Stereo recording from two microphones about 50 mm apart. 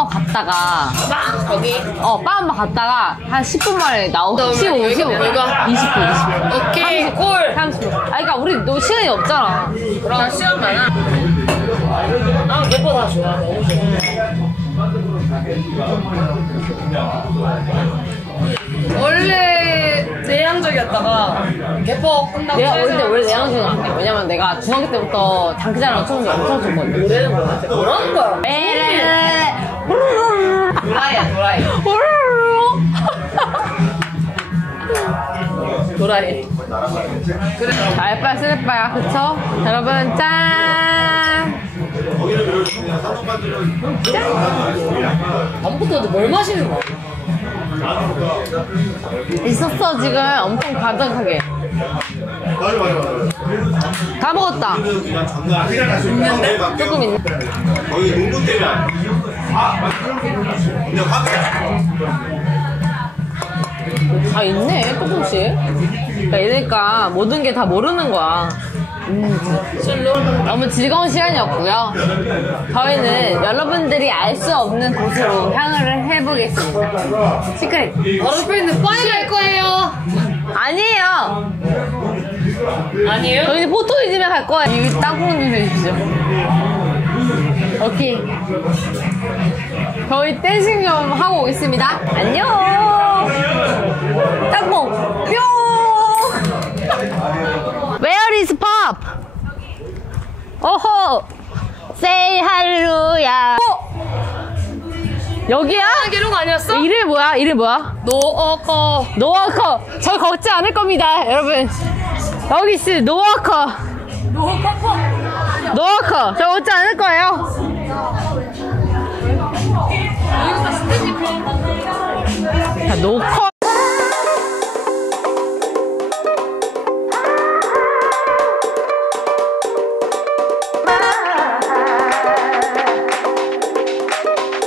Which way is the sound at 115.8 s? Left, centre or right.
Left.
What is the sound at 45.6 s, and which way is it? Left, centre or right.
Speech, right.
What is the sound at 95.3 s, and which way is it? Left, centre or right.
Music, left.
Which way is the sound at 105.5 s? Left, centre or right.
Left.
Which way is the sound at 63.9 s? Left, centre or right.
Left.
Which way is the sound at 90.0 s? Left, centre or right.
Left.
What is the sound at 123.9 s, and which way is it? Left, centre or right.
Music, centre.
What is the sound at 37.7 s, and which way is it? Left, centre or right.
Speech, left.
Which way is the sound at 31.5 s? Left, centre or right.
Centre.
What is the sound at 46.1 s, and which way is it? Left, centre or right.
Speech, centre.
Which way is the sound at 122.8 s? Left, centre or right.
Left.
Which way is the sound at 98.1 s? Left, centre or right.
Centre.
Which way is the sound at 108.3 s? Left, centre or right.
Left.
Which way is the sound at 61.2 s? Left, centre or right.
Left.